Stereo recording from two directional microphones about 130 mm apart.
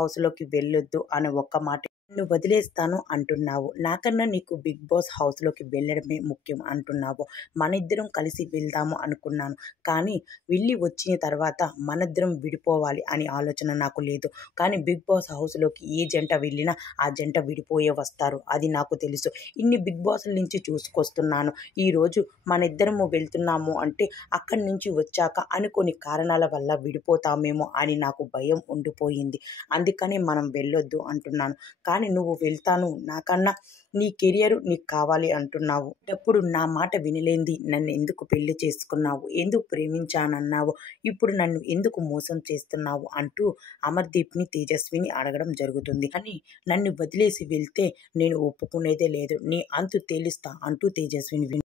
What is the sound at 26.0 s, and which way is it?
Speech, 20° left (ahead or behind).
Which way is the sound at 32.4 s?
30° left (ahead or behind).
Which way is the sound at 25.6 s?
10° left (ahead or behind).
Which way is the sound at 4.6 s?
40° left (ahead or behind).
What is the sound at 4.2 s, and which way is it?
Speech, 30° left (ahead or behind).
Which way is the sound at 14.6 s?
15° left (ahead or behind).